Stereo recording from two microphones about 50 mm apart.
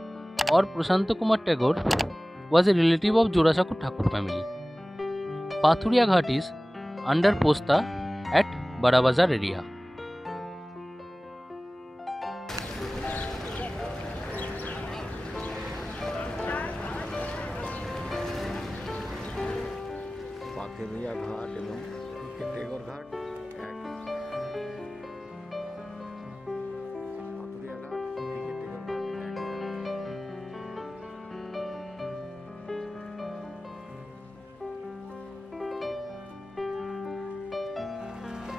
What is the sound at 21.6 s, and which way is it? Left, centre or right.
Speech, centre.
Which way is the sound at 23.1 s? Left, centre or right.
Centre.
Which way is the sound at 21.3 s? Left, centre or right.
Centre.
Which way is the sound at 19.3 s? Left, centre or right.
Centre.